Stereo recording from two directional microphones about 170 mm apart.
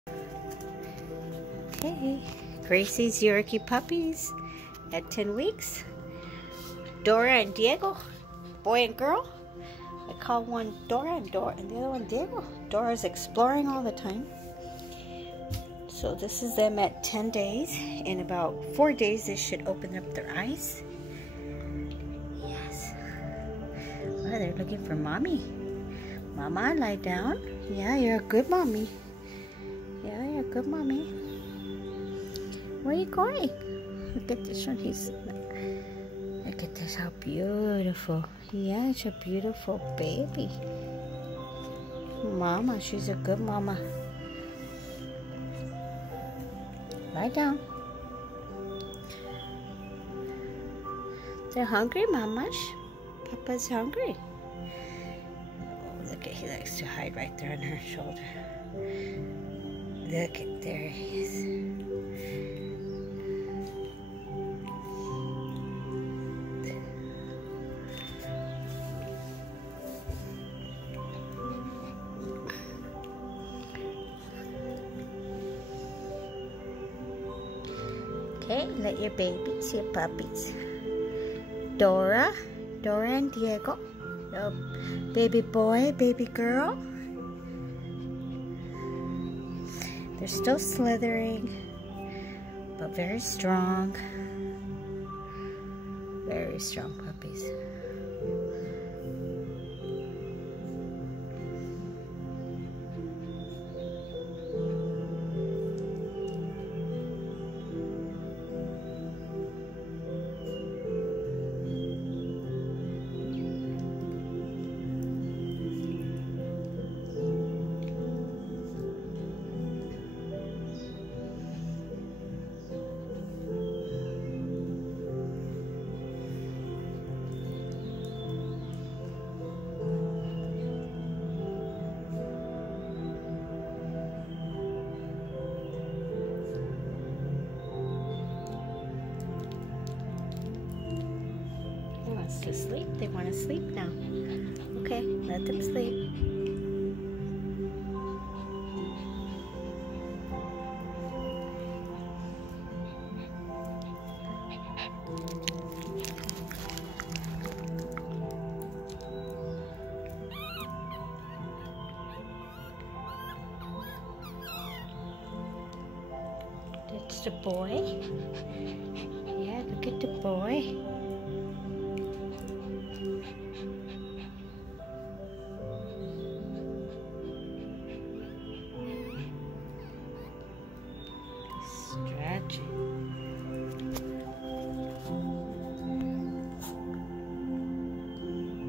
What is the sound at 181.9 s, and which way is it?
Music, 15° right (ahead or behind).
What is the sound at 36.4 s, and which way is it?
Speech, 20° left (ahead or behind).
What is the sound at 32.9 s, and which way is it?
Speech, 20° left (ahead or behind).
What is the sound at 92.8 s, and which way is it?
Speech, 15° left (ahead or behind).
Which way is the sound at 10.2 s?
5° left (ahead or behind).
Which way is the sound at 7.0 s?
15° left (ahead or behind).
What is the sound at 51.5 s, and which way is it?
Speech, 20° left (ahead or behind).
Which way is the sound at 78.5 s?
20° left (ahead or behind).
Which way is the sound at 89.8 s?
15° left (ahead or behind).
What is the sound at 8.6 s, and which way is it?
Speech, centre (ahead or behind).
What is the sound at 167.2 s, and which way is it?
Speech, 10° right (ahead or behind).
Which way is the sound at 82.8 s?
15° left (ahead or behind).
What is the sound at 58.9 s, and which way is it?
Speech, 5° left (ahead or behind).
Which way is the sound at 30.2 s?
25° left (ahead or behind).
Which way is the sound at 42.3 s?
25° left (ahead or behind).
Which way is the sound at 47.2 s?
25° left (ahead or behind).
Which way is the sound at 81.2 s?
20° left (ahead or behind).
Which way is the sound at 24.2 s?
15° left (ahead or behind).